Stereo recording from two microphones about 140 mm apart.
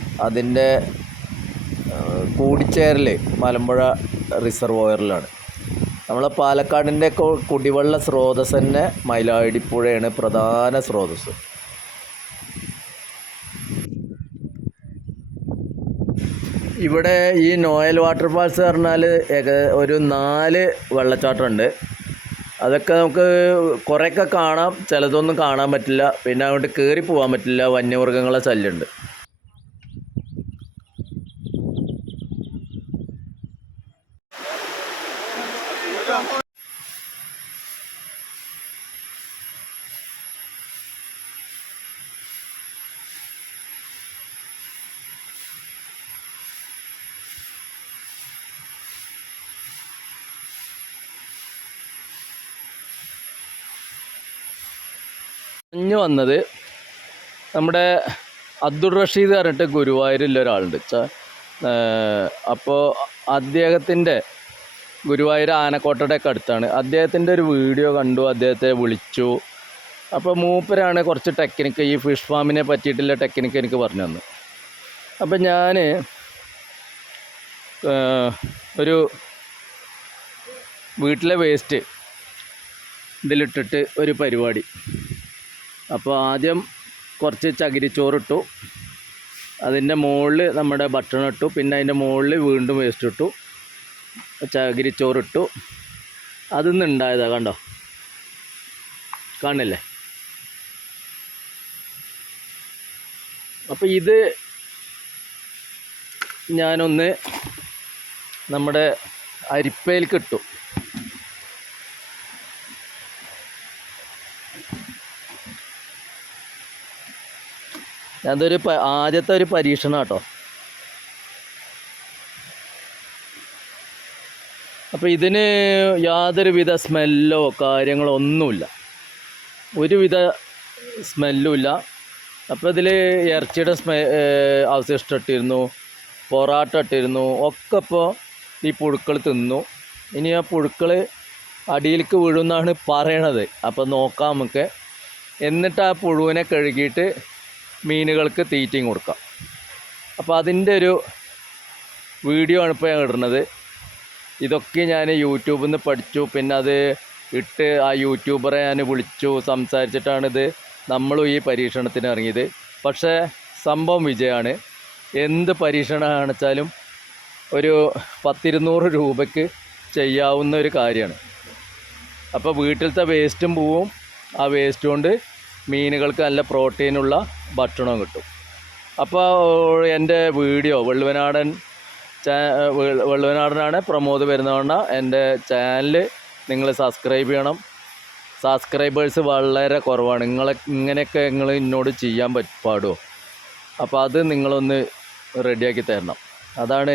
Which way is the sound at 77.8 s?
Centre (ahead or behind).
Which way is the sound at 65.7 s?
Centre (ahead or behind).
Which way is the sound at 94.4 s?
15° right (ahead or behind).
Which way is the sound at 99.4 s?
10° right (ahead or behind).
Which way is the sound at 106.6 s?
10° right (ahead or behind).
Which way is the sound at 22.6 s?
5° right (ahead or behind).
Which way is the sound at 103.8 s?
10° right (ahead or behind).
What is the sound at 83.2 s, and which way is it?
Speech, 5° left (ahead or behind).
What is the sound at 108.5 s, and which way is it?
Speech, 10° right (ahead or behind).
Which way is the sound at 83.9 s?
15° right (ahead or behind).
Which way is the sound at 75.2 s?
15° right (ahead or behind).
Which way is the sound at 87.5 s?
20° right (ahead or behind).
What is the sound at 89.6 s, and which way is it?
Speech, 15° right (ahead or behind).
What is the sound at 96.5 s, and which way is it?
Speech, 15° right (ahead or behind).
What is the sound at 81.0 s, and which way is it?
Speech, centre (ahead or behind).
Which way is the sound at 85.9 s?
20° right (ahead or behind).